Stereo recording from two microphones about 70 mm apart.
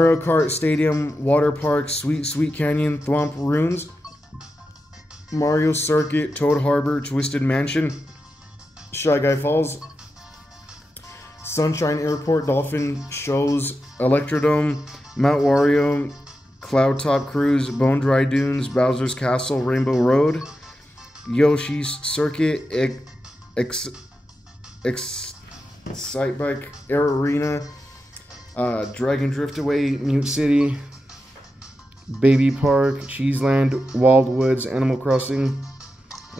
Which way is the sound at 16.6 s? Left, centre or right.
Centre.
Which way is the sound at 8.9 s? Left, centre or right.
Left.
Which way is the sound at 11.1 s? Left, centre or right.
Left.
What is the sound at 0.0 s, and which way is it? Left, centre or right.
Speech, left.